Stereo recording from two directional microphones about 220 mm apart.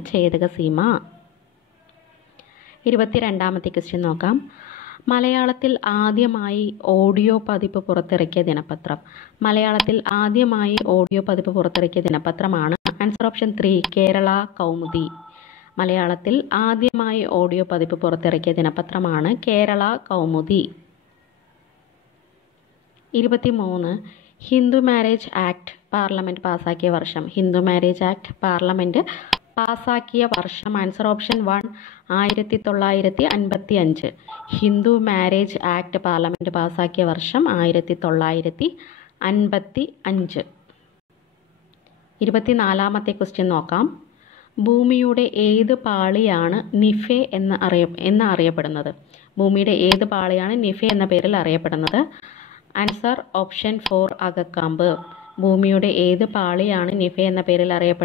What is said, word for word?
ഛേദകസീമ. ഇരുപത്തിരണ്ടാമത്തെ ക്വസ്റ്റ്യൻ നോക്കാം. മലയാളത്തിൽ ആദ്യമായി ഓഡിയോ പതിപ്പ് പുറത്തിറക്കിയ ദിനപത്രം. മലയാളത്തിൽ ആദ്യമായി ഓഡിയോ പതിപ്പ് പുറത്തിറക്കിയ ദിനപത്രമാണ് answer option three Kerala Kaumudi. മലയാളത്തിൽ ആദ്യമായി ഓഡിയോ പതിപ്പ് പുറത്തിറക്കിയ ദിനപത്രമാണ് കേരള കൗമുദി. ഇരുപത്തിമൂന്ന് ഹിന്ദു മാരേജ് ആക്ട് പാർലമെൻറ്റ് പാസാക്കിയ വർഷം. ഹിന്ദു മാരേജ് ആക്ട് പാർലമെൻറ്റ് പാസാക്കിയ വർഷം ആൻസർ ഓപ്ഷൻ വൺ ആയിരത്തി തൊള്ളായിരത്തി അൻപത്തി അഞ്ച്. ഹിന്ദു മാരേജ് ആക്ട് പാർലമെൻറ്റ് പാസാക്കിയ വർഷം ആയിരത്തി തൊള്ളായിരത്തി അൻപത്തി അഞ്ച്. ഇരുപത്തിനാലാമത്തെ ക്വസ്റ്റ്യൻ നോക്കാം. ഭൂമിയുടെ ഏത് പാളിയാണ് നിഫെ എന്ന് അറിയ എന്ന് അറിയപ്പെടുന്നത്? ഭൂമിയുടെ ഏത് പാളിയാണ് നിഫെ എന്ന പേരിൽ അറിയപ്പെടുന്നത്? Answer option four അകക്കാമ്പ്. ഭൂമിയുടെ ഏത് പാളിയാണ് നിഫെ എന്ന പേരിൽ അറിയപ്പെടുന്നത്?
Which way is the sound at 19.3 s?
35° left (ahead or behind).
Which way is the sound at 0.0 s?
35° left (ahead or behind).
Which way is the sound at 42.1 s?
35° left (ahead or behind).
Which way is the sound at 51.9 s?
30° left (ahead or behind).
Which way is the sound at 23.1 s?
35° left (ahead or behind).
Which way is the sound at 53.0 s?
30° left (ahead or behind).